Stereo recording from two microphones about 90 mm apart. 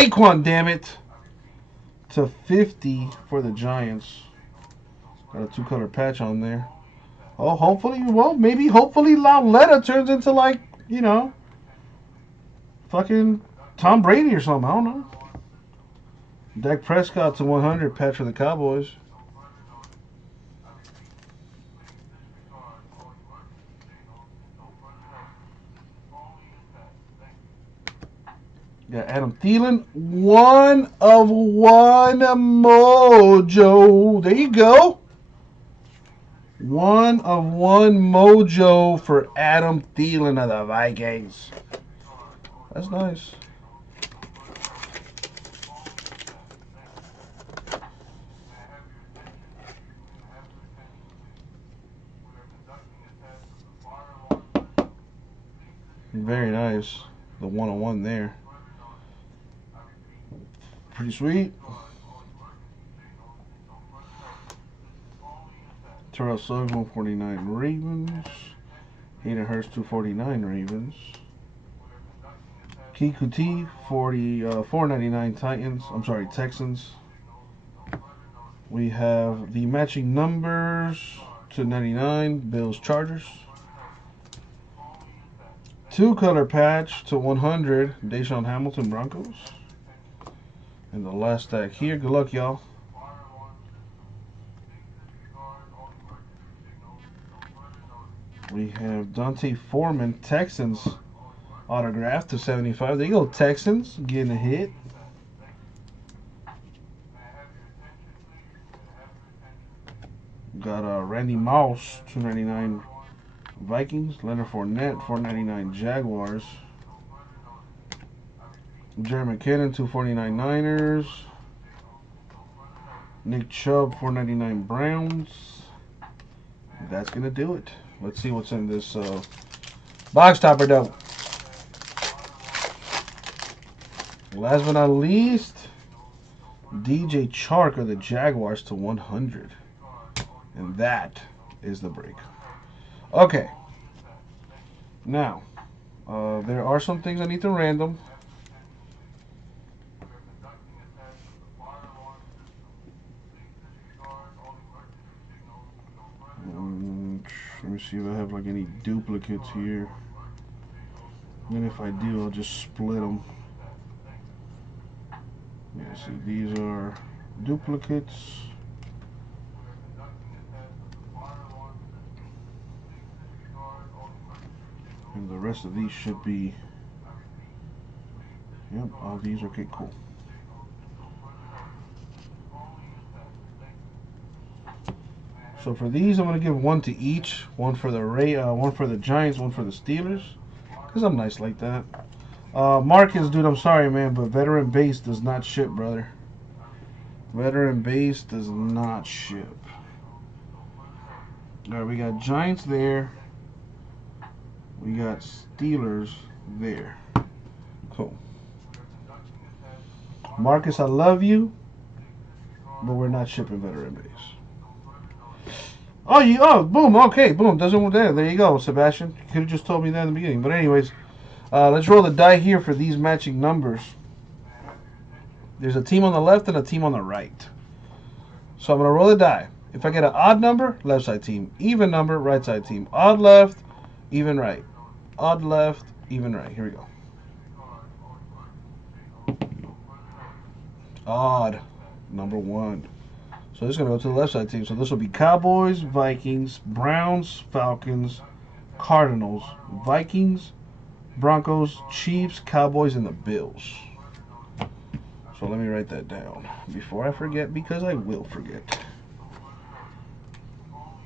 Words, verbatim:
Saquon, damn it. To fifty for the Giants. Got a two-color patch on there. Oh, hopefully, well, maybe, hopefully Lauletta turns into, like, you know, fucking Tom Brady or something. I don't know. Dak Prescott to one hundred patch for the Cowboys. Got Adam Thielen, one of one mojo. There you go. One of one mojo for Adam Thielen of the Vikings. That's nice. Very nice. The one on one there. Pretty sweet. Terrell Suggs, one forty-nine Ravens. Hayden Hurst, two forty-nine Ravens. Kikuti, forty, uh, four ninety-nine Titans. I'm sorry, Texans. We have the matching numbers to ninety-nine, Bills, Chargers. Two color patch to one hundred, Deshaun Hamilton, Broncos. And the last stack here. Good luck, y'all. We have Dante Foreman, Texans, autograph to seventy-five. There you go, Texans, getting a hit. Got uh, Randy Moss, two ninety-nine Vikings. Leonard Fournette, four ninety-nine Jaguars. Jerry McKinnon, two forty-nine Niners. Nick Chubb, four ninety-nine Browns. That's going to do it. Let's see what's in this uh, box topper, though. Last but not least, D J Chark of the Jaguars to one hundred. And that is the break. Okay. Now, uh, there are some things I need to random. Let me see if I have like any duplicates here. And if I do, I'll just split them. Yeah, see, these are duplicates. And the rest of these should be, yep, all these are okay, cool. So for these, I'm going to give one to each. One for the Ray, uh, one for the Giants, one for the Steelers. Because I'm nice like that. Uh, Marcus, dude, I'm sorry, man, but Veteran Base does not ship, brother. Veteran Base does not ship. Alright, we got Giants there. We got Steelers there. Cool. Marcus, I love you, but we're not shipping Veteran Base. Oh, you, oh, boom, okay, boom, doesn't want that. There you go, Sebastian. You could have just told me that in the beginning. But anyways, uh, let's roll the die here for these matching numbers. There's a team on the left and a team on the right. So I'm going to roll the die. If I get an odd number, left side team. Even number, right side team. Odd left, even right. Odd left, even right. Here we go. Odd, number one. So this is going to go to the left side team. So this will be Cowboys, Vikings, Browns, Falcons, Cardinals, Vikings, Broncos, Chiefs, Cowboys, and the Bills. So let me write that down before I forget, because I will forget.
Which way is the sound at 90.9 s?
10° left (ahead or behind).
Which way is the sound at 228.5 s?
10° left (ahead or behind).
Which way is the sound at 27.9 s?
25° right (ahead or behind).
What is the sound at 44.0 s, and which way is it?
Typewriter, 20° left (ahead or behind).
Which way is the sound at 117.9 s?
25° right (ahead or behind).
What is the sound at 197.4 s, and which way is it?
Speech, 15° left (ahead or behind).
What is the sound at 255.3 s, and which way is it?
Speech, 10° left (ahead or behind).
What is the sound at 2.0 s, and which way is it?
Speech, 10° left (ahead or behind).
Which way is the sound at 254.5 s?
10° right (ahead or behind).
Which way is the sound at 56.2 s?
10° left (ahead or behind).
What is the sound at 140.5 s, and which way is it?
Speech, 5° left (ahead or behind).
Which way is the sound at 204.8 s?
5° left (ahead or behind).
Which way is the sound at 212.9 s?
10° left (ahead or behind).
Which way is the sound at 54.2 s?
5° right (ahead or behind).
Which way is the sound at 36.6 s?
5° left (ahead or behind).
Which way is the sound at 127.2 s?
10° left (ahead or behind).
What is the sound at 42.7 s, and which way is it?
Speech, 20° left (ahead or behind).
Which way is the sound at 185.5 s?
5° left (ahead or behind).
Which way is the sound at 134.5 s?
5° left (ahead or behind).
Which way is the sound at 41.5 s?
25° left (ahead or behind).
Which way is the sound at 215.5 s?
15° left (ahead or behind).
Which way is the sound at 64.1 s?
10° left (ahead or behind).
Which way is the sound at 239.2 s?
5° right (ahead or behind).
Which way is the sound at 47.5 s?
30° left (ahead or behind).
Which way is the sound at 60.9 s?
10° left (ahead or behind).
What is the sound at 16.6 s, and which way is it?
Speech, 5° left (ahead or behind).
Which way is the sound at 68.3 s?
10° left (ahead or behind).